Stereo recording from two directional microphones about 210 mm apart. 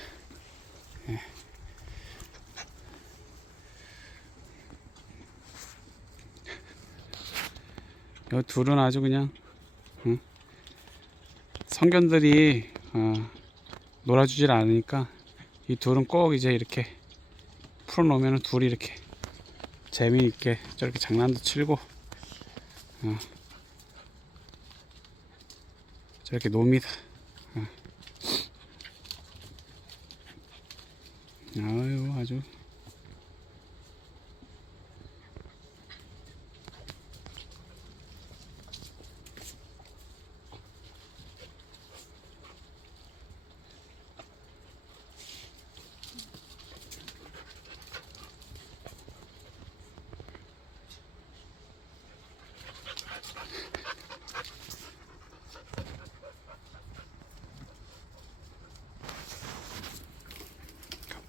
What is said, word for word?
이 둘은 아주 그냥 응? 성견들이 어, 놀아주질 않으니까 이 둘은 꼭 이제 이렇게 풀어놓으면 둘이 이렇게 재미있게 저렇게 장난도 치고 어, 저렇게 놉니다. 어. 아유 아주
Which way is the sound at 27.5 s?
Centre (ahead or behind).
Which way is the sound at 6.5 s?
Centre (ahead or behind).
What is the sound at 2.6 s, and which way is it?
Dog, 10° left (ahead or behind).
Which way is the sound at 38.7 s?
15° right (ahead or behind).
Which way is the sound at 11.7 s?
Centre (ahead or behind).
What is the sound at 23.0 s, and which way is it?
Speech, centre (ahead or behind).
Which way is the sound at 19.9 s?
20° left (ahead or behind).